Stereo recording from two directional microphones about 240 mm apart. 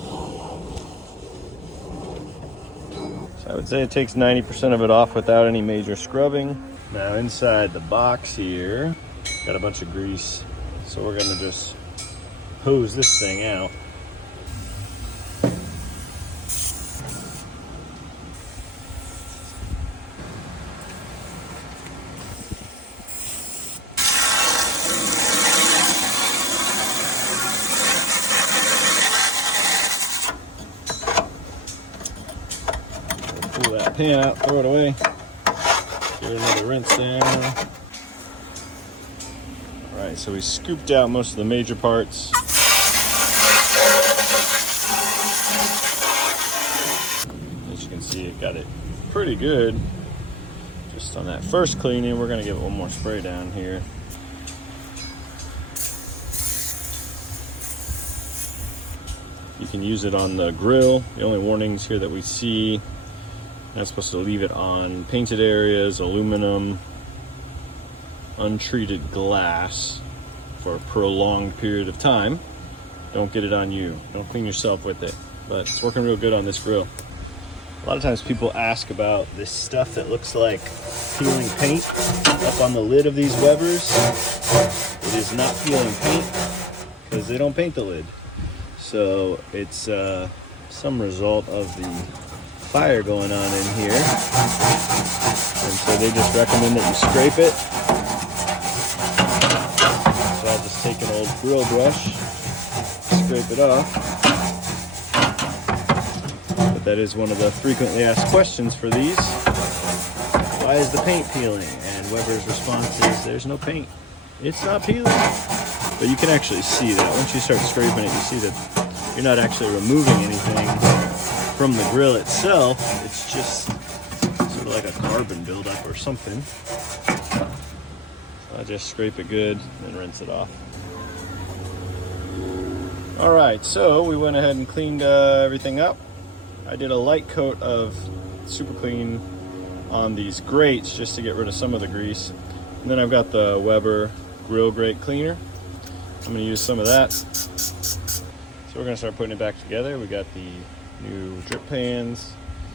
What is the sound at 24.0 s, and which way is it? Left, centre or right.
Water, centre.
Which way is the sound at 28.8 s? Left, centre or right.
Centre.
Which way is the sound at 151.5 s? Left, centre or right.
Centre.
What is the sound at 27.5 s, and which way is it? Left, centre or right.
Wood, centre.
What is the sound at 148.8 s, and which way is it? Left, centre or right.
Speech, centre.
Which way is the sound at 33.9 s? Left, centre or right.
Right.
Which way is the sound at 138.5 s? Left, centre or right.
Right.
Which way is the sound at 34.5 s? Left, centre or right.
Right.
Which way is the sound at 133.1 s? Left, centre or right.
Right.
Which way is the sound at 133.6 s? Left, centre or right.
Right.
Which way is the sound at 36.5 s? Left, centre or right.
Right.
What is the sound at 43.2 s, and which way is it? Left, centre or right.
Coin, centre.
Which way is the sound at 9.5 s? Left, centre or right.
Right.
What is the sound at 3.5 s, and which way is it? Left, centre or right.
Speech, centre.